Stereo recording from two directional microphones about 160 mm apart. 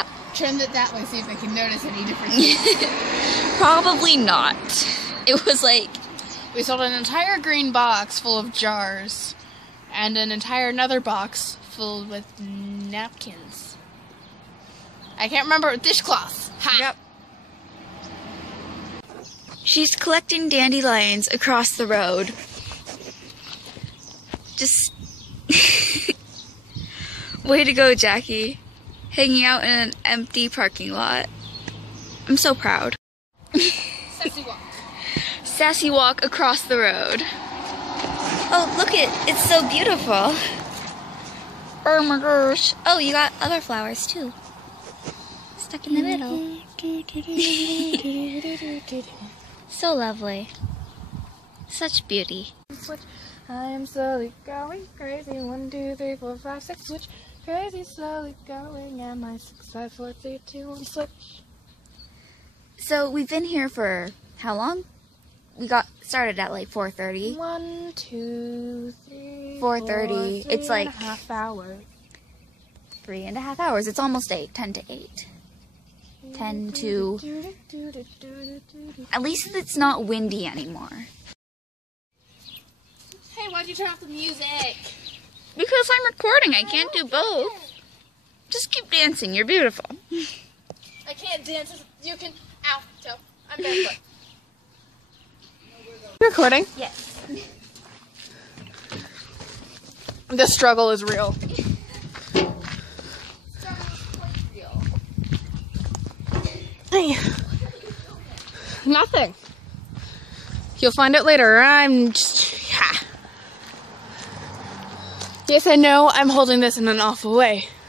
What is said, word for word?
Trim it that way, see if I can notice any differences. Probably not. It was like... We sold an entire green box full of jars, and an entire another box filled with napkins. I can't remember, dishcloths. Ha! Yep. She's collecting dandelions across the road. Just... Way to go, Jackie. Hanging out in an empty parking lot. I'm so proud. Sassy walk. Sassy walk across the road. Oh, look it. It's so beautiful. Oh my gosh. Oh, you got other flowers too. Stuck in the middle. So lovely. Such beauty. Switch. I am slowly going crazy. One, two, three, four, five, six. Switch. Crazy, slowly going. Am I six, five, four, three, two, one. Switch. So we've been here for how long? We got started at like four thirty. One, two, three, four thirty. It's like and a half hours. Three and a half hours. It's almost eight. Ten to eight. Ten to. At least it's not windy anymore. Hey, why'd you turn off the music? Because I'm recording. I can't do both. Just keep dancing. You're beautiful. I can't dance. You can. Ow. Toe. I'm barefoot. You recording? Yes. The struggle is real. real. Hey. Nothing. You'll find out later. I'm just... Yeah. Yes, I know I'm holding this in an awful way.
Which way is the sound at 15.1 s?
Centre (ahead or behind).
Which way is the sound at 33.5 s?
10° right (ahead or behind).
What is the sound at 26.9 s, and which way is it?
Speech, 5° right (ahead or behind).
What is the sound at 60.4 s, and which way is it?
A woman's voice, 5° right (ahead or behind).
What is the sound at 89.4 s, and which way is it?
Speech, 10° left (ahead or behind).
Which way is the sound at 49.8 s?
10° right (ahead or behind).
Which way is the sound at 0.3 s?
50° right (ahead or behind).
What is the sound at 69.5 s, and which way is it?
A woman's voice, 10° right (ahead or behind).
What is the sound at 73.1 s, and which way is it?
A woman's voice, 5° right (ahead or behind).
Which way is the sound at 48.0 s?
35° right (ahead or behind).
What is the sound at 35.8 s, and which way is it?
Speech, 5° right (ahead or behind).